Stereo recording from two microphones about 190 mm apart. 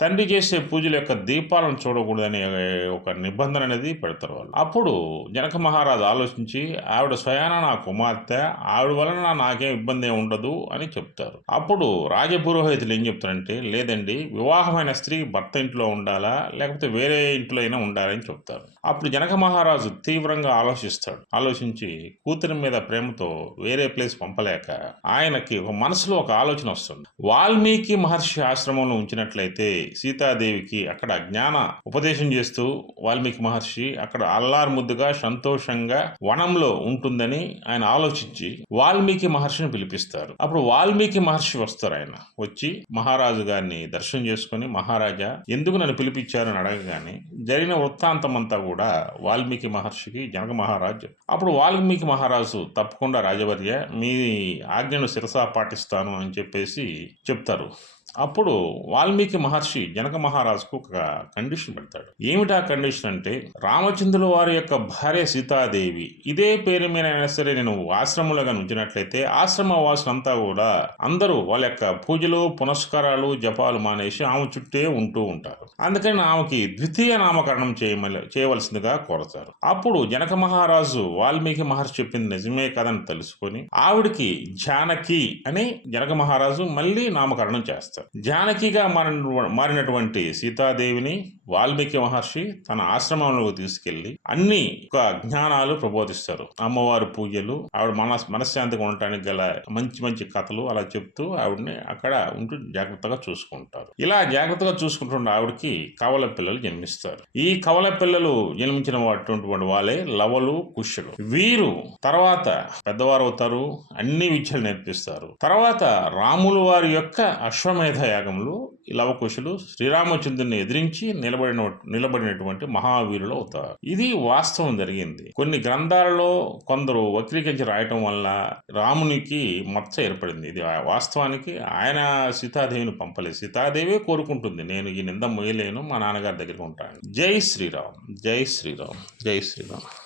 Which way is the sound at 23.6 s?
35° left (ahead or behind).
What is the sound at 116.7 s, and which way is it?
Speech, 35° left (ahead or behind).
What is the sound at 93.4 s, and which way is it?
Speech, 35° left (ahead or behind).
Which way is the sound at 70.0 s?
35° left (ahead or behind).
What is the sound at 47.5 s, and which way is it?
Speech, 35° left (ahead or behind).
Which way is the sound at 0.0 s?
35° left (ahead or behind).